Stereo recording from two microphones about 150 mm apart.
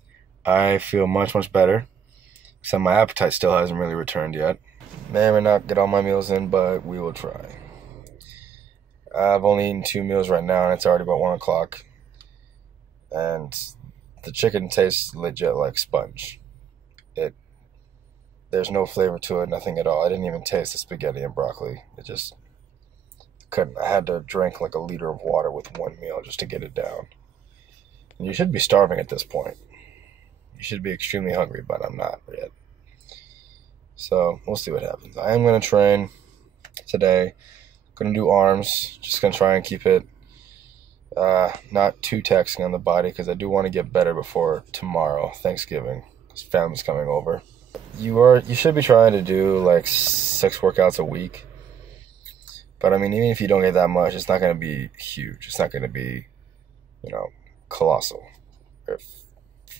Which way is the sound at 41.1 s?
15° right (ahead or behind).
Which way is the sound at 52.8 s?
15° right (ahead or behind).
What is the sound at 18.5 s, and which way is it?
Speech, 15° right (ahead or behind).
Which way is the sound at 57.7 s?
10° right (ahead or behind).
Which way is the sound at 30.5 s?
10° right (ahead or behind).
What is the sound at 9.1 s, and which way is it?
Speech, 10° right (ahead or behind).